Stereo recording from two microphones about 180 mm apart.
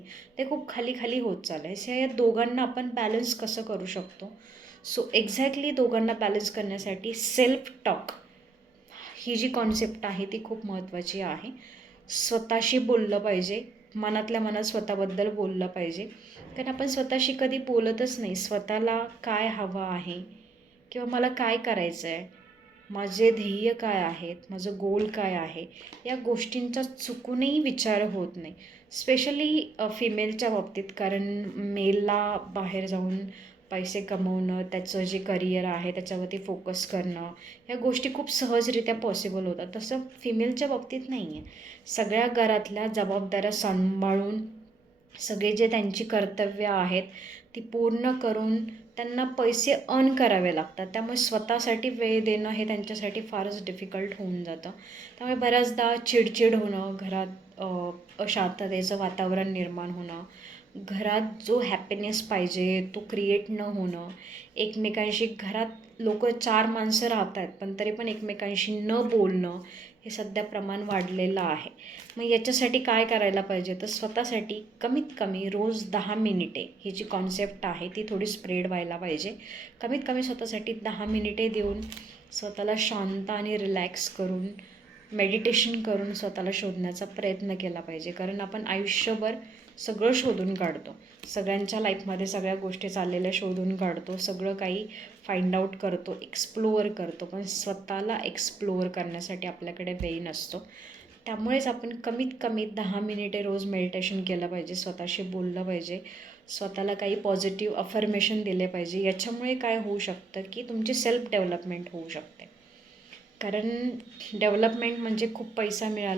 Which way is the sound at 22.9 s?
45° right (ahead or behind).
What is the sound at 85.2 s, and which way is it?
A woman's voice, 40° right (ahead or behind).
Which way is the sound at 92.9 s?
40° right (ahead or behind).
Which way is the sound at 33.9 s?
45° right (ahead or behind).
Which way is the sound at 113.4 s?
45° right (ahead or behind).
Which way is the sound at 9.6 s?
45° right (ahead or behind).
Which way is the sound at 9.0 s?
45° right (ahead or behind).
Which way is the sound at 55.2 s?
45° right (ahead or behind).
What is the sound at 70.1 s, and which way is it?
A woman's voice, 45° right (ahead or behind).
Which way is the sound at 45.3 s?
45° right (ahead or behind).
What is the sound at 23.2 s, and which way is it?
Speech, 40° right (ahead or behind).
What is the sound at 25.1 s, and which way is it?
Speech, 45° right (ahead or behind).